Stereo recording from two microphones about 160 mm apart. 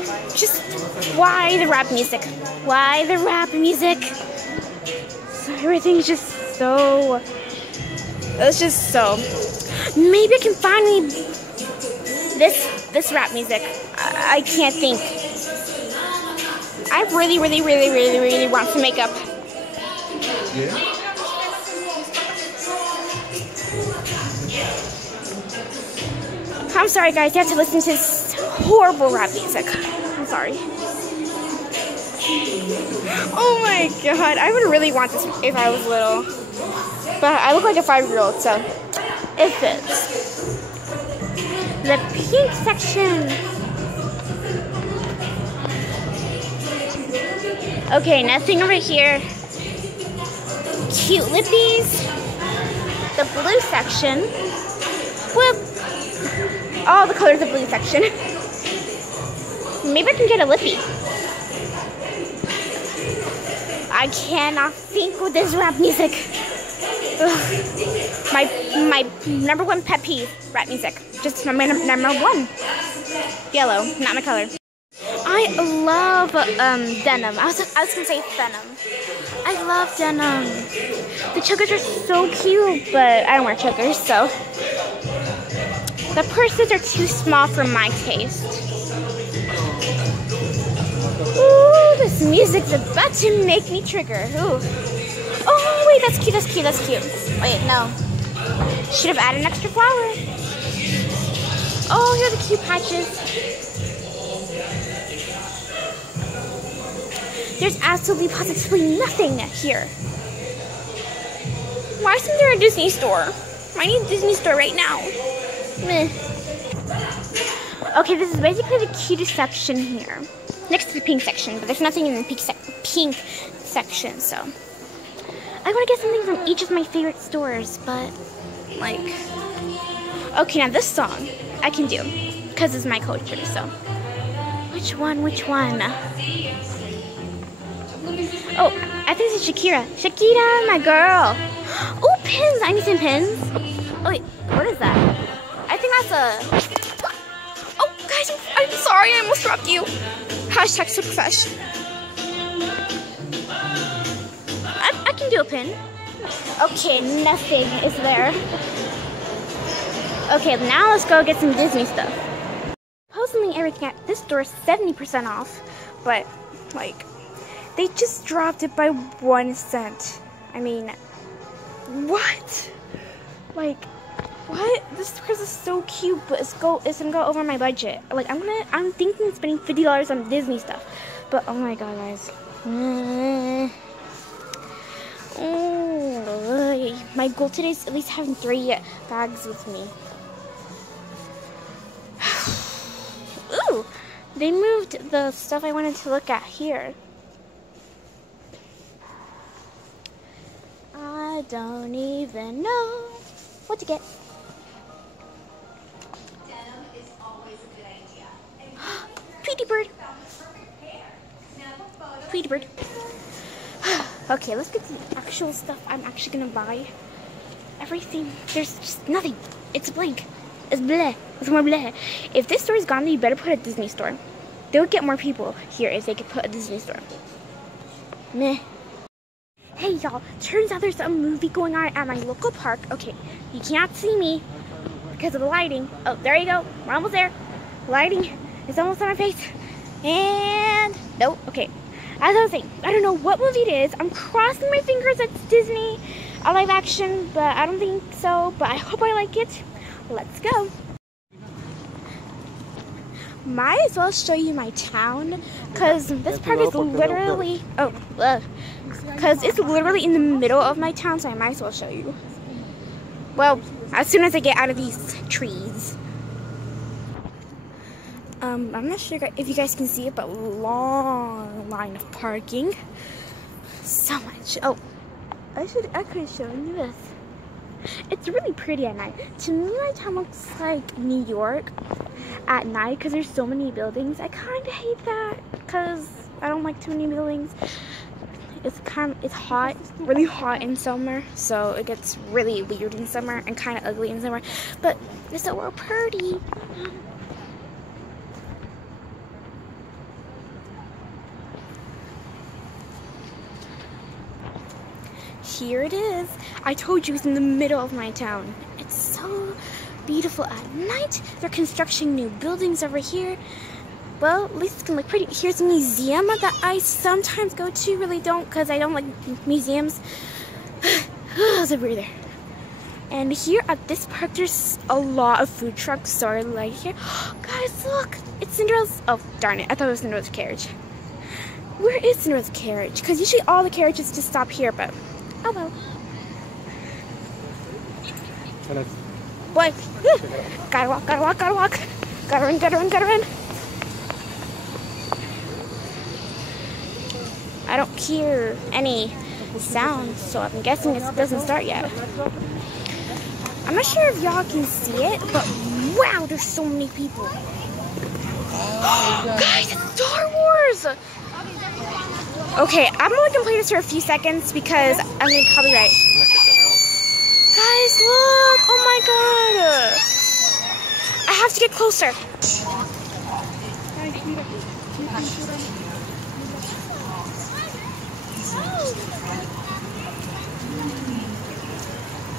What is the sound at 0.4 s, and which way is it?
A woman's voice, 10° left (ahead or behind).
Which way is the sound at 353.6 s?
10° left (ahead or behind).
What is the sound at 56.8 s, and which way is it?
A child's voice, 10° right (ahead or behind).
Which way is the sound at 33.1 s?
Centre (ahead or behind).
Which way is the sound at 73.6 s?
10° left (ahead or behind).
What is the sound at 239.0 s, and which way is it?
Speech, 5° right (ahead or behind).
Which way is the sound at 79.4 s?
5° left (ahead or behind).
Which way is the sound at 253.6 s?
15° left (ahead or behind).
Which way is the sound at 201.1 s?
15° right (ahead or behind).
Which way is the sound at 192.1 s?
15° left (ahead or behind).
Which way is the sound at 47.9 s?
Centre (ahead or behind).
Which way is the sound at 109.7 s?
15° left (ahead or behind).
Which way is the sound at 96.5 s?
5° right (ahead or behind).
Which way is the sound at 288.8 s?
10° left (ahead or behind).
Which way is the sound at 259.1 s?
10° left (ahead or behind).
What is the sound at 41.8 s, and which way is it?
Speech, 10° right (ahead or behind).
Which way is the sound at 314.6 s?
10° right (ahead or behind).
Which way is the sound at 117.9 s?
5° right (ahead or behind).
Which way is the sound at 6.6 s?
5° left (ahead or behind).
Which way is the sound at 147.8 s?
5° left (ahead or behind).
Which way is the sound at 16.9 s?
Centre (ahead or behind).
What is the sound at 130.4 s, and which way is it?
A woman's voice, 5° left (ahead or behind).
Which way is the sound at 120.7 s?
5° left (ahead or behind).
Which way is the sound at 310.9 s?
10° left (ahead or behind).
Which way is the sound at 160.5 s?
Centre (ahead or behind).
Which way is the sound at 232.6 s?
10° left (ahead or behind).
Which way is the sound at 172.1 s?
5° right (ahead or behind).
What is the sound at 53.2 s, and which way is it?
A woman's voice, 5° right (ahead or behind).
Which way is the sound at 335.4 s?
5° right (ahead or behind).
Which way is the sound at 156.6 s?
20° left (ahead or behind).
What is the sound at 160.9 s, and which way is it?
A woman's voice, 10° right (ahead or behind).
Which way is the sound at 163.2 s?
5° right (ahead or behind).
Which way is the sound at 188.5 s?
10° left (ahead or behind).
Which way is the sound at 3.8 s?
Centre (ahead or behind).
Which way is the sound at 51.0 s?
35° left (ahead or behind).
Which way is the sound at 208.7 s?
10° right (ahead or behind).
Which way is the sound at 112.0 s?
Centre (ahead or behind).